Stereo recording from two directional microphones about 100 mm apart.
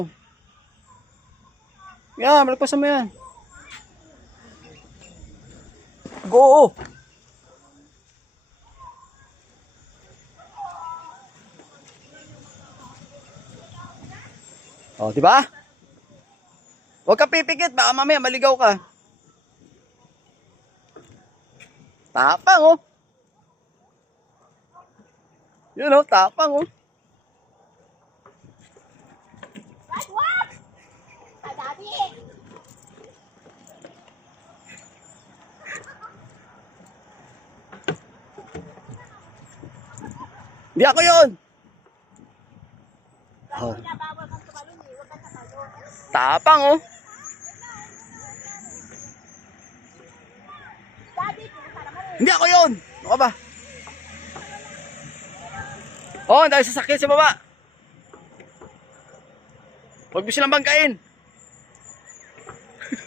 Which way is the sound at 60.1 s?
25° right (ahead or behind).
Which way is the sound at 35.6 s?
25° right (ahead or behind).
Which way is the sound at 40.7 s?
25° right (ahead or behind).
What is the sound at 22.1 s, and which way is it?
Speech, 30° right (ahead or behind).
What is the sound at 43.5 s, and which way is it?
A man's voice, 25° right (ahead or behind).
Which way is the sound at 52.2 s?
90° left.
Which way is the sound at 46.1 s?
25° right (ahead or behind).